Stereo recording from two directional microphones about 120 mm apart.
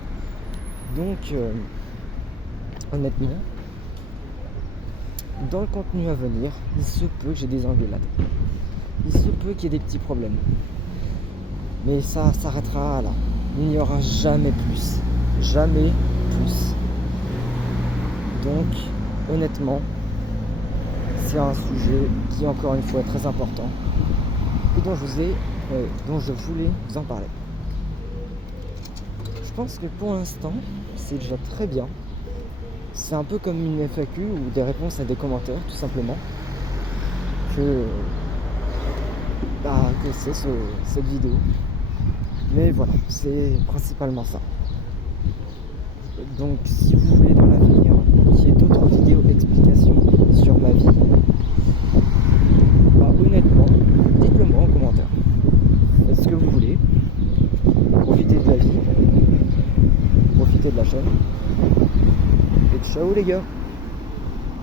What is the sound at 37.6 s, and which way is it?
Speech, 35° right (ahead or behind).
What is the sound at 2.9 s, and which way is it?
Speech, 30° right (ahead or behind).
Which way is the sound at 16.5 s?
40° right (ahead or behind).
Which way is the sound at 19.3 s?
35° right (ahead or behind).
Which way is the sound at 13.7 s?
55° right (ahead or behind).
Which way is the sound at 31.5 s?
35° right (ahead or behind).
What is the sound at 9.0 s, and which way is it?
Speech, 45° right (ahead or behind).